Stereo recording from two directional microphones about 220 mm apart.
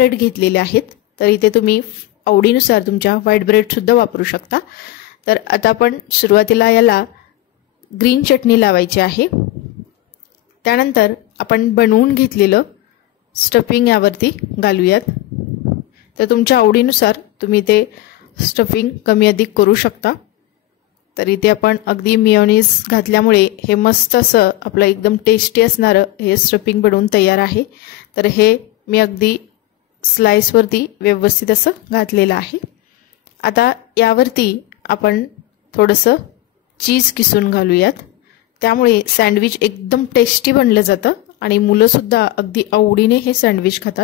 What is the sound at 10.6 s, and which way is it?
Speech, 45° left (ahead or behind).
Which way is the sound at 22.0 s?
45° left (ahead or behind).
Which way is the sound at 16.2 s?
45° left (ahead or behind).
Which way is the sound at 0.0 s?
45° left (ahead or behind).